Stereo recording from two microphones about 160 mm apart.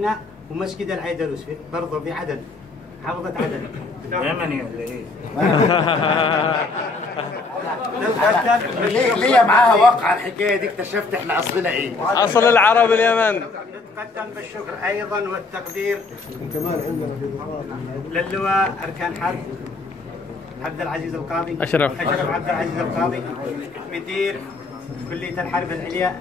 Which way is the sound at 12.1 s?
20° left (ahead or behind).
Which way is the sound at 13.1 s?
10° left (ahead or behind).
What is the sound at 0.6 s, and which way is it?
A man's voice, centre (ahead or behind).